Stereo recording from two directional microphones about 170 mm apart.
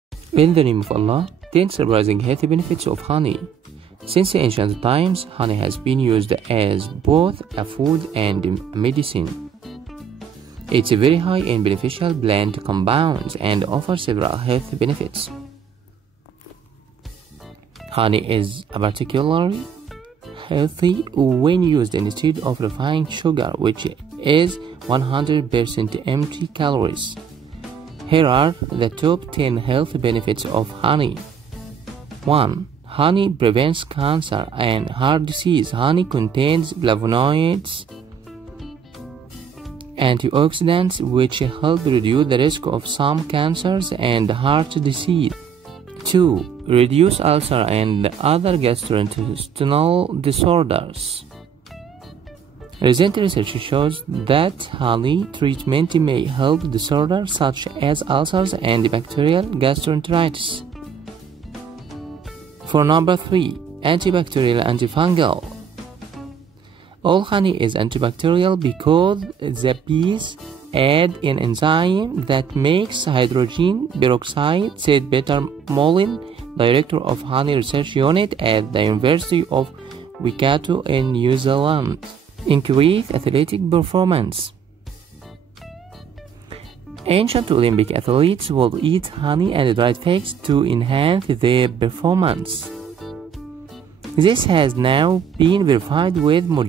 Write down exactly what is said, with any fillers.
In the name of Allah, ten surprising healthy benefits of honey. Since ancient times, honey has been used as both a food and medicine. It's very high in beneficial plant compounds and offers several health benefits. Honey is particularly healthy when used instead of refined sugar, which is one hundred percent empty calories. Here are the top ten health benefits of honey. one. Honey prevents cancer and heart disease. Honey contains flavonoids, antioxidants, which help reduce the risk of some cancers and heart disease. two. Reduce ulcer and other gastrointestinal disorders. Recent research shows that honey treatment may help disorders such as ulcers and bacterial gastroenteritis. For number three, antibacterial, antifungal. All honey is antibacterial because the bees add an enzyme that makes hydrogen peroxide, said Peter Mollin, director of Honey Research Unit at the University of Waikato in New Zealand. Increase athletic performance. Ancient Olympic athletes would eat honey and dried figs to enhance their performance. This has now been verified with modern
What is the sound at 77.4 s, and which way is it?
Speech, 30° right (ahead or behind).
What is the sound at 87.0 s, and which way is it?
Speech, 35° right (ahead or behind).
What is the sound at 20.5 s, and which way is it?
Speech, 25° right (ahead or behind).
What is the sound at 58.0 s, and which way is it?
Speech, 30° right (ahead or behind).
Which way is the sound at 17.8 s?
35° right (ahead or behind).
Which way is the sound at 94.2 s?
30° right (ahead or behind).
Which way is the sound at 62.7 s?
25° right (ahead or behind).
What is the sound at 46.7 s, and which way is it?
Speech, 35° right (ahead or behind).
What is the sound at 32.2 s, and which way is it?
Speech, 35° right (ahead or behind).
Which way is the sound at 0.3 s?
35° right (ahead or behind).